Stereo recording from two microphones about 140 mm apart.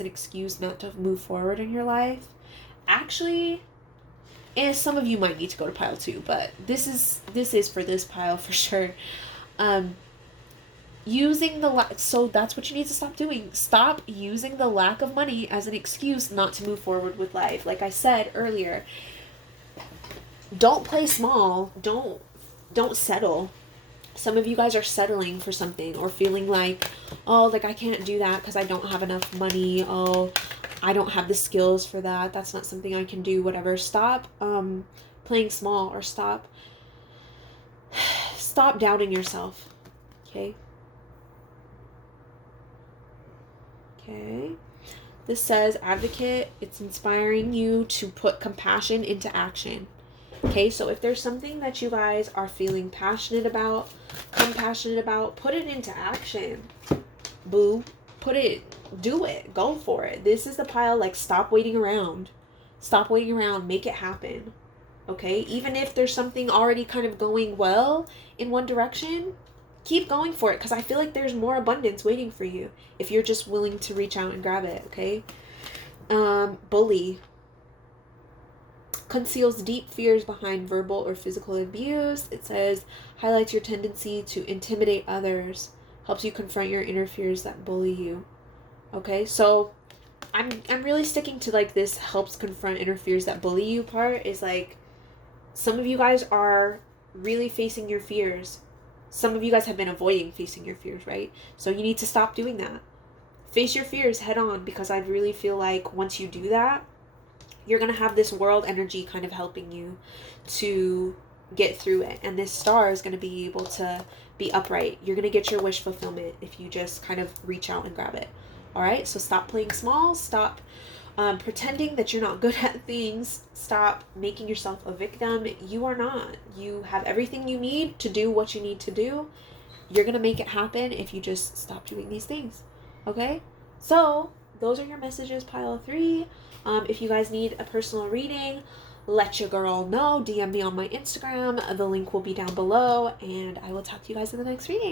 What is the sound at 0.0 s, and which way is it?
Speech, 55° right (ahead or behind).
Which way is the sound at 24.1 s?
50° right (ahead or behind).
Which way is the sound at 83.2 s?
45° right (ahead or behind).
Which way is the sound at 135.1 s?
40° right (ahead or behind).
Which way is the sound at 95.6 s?
55° right (ahead or behind).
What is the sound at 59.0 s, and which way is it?
Speech, 50° right (ahead or behind).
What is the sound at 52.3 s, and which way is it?
Speech, 50° right (ahead or behind).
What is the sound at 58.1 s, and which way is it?
Speech, 60° right (ahead or behind).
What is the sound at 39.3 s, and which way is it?
Speech, 45° right (ahead or behind).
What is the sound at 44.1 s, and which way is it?
Speech, 45° right (ahead or behind).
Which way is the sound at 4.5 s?
55° right (ahead or behind).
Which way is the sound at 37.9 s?
50° right (ahead or behind).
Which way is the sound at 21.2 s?
60° right (ahead or behind).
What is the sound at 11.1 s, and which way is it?
A woman's voice, 55° right (ahead or behind).